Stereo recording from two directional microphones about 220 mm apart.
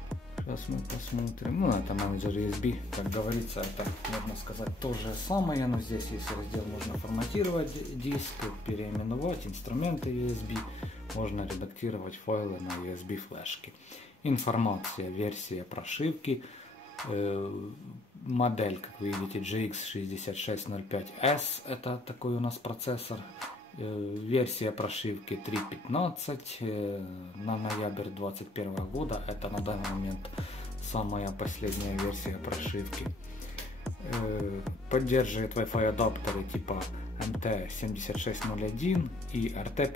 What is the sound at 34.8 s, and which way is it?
Speech, 35° left (ahead or behind).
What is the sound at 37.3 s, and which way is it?
Speech, 35° left (ahead or behind).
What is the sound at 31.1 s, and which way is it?
Speech, 35° left (ahead or behind).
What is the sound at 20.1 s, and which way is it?
Speech, 30° left (ahead or behind).